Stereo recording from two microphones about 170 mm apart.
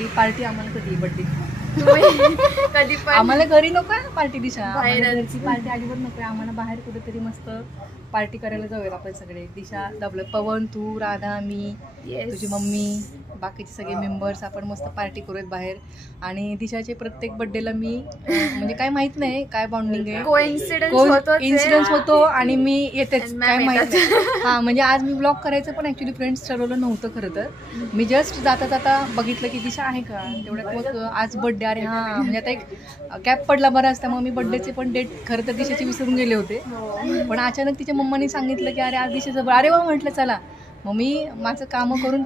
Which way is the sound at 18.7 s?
5° right (ahead or behind).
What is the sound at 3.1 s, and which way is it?
A woman's voice, 5° right (ahead or behind).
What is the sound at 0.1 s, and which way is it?
Speech, centre (ahead or behind).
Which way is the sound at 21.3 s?
15° left (ahead or behind).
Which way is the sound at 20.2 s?
15° left (ahead or behind).